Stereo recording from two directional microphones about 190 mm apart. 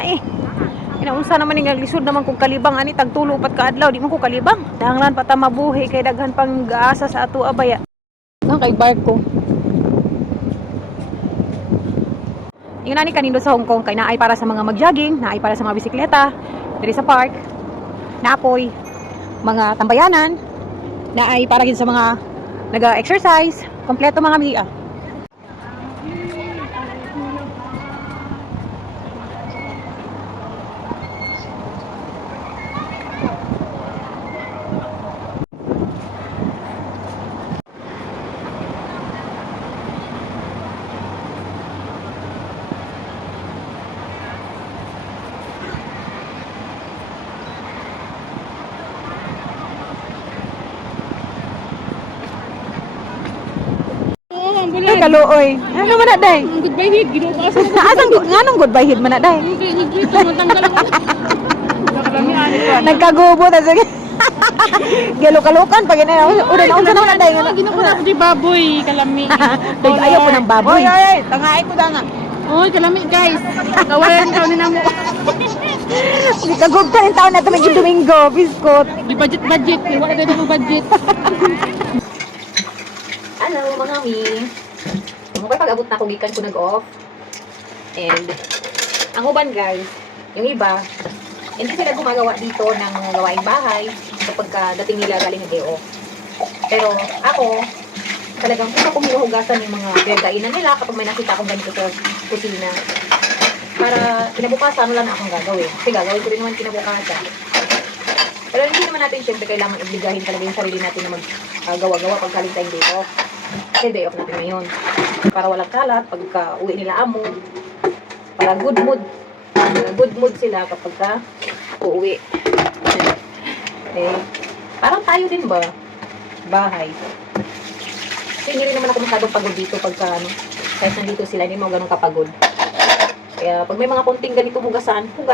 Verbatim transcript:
Eh, inaunsa naman ni gaglisod naman kung kalibang ani tagtulo pat kaadlaw di man ko kalibang. Dahanglan pa ta mabuhi kay daghan pang gaasa sa ato abaya. Ang kay barko. Ingon ani kanindo sa Hong Kong kay naay para sa mga mag-jogging, naay para sa mga bisikleta, diri sa park. Naapoy mga tambayanan, naay para gid sa mga naga-exercise, kompleto mga amiga. Ay kaluoy. Ano man na day? Goodbye hid gino ka sa. Asang nganong goodbye hid man na day? Matanggal ko. Nagkagubo ta sige. Gelo kalukan pag ina. Udah na unsa na day? Gino ko na di baboy kalami. Day ayaw ko ng baboy. Oy oy, tangaay ko danga. Oy kalami guys. Kawalan taw ni namo. Di kagub ta taon na to medyo Domingo, biskot. Di budget budget, wala na mo budget. Hello mga mi. Mga pag-abot na kung gikan ko nag-off. And, ang uban guys, yung iba, hindi sila gumagawa dito ng gawaing bahay kapag dating nila galing ng day off. Pero ako, talagang gusto kong hinuhugasan yung mga pinagkainan nila kapag may nakita akong ganito sa kusina. Para kinabukasan, wala na akong gagawin. Kasi gagawin ko rin naman kinabukasan. Pero hindi naman natin syempre kailangan obligahin talaga yung sarili natin na mag-gawa-gawa uh, pag galing tayong day off. Kasi day off natin ngayon. Para walang kalat, pagka uwi nila amo, para good mood. Para good mood sila kapag ka uuwi. Eh, parang tayo din ba? Bahay. Kasi hindi rin naman ako masyadong pagod dito pagka, ano, kahit nandito sila, hindi mo ganun kapagod. Kaya pag may mga konting ganito hugasan, hugasan.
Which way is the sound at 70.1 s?
30° right (ahead or behind).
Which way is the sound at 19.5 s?
20° right (ahead or behind).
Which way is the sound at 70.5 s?
10° right (ahead or behind).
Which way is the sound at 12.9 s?
5° right (ahead or behind).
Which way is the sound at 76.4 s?
Centre (ahead or behind).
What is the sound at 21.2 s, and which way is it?
A woman's voice, 35° right (ahead or behind).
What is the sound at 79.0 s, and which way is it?
Speech, 25° right (ahead or behind).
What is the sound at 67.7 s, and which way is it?
Speech, 20° right (ahead or behind).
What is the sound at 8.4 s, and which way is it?
A woman's voice, 25° right (ahead or behind).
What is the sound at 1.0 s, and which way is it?
A woman's voice, 10° right (ahead or behind).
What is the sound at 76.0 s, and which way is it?
Speech, 20° right (ahead or behind).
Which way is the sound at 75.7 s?
Centre (ahead or behind).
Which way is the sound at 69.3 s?
5° right (ahead or behind).